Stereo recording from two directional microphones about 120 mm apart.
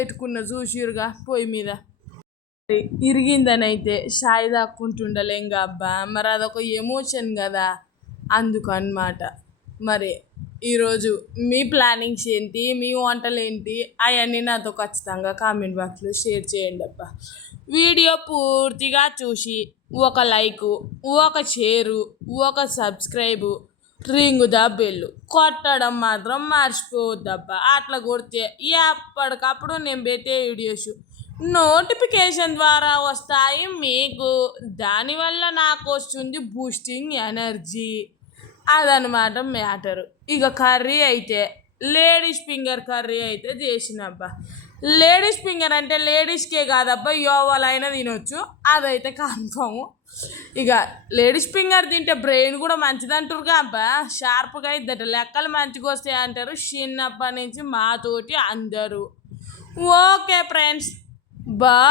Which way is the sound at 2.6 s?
50° left (ahead or behind).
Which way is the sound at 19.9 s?
55° left (ahead or behind).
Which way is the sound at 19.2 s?
90° left.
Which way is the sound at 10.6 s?
5° left (ahead or behind).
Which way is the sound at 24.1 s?
40° left (ahead or behind).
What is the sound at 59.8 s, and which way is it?
A woman's voice, 30° left (ahead or behind).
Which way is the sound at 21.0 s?
45° left (ahead or behind).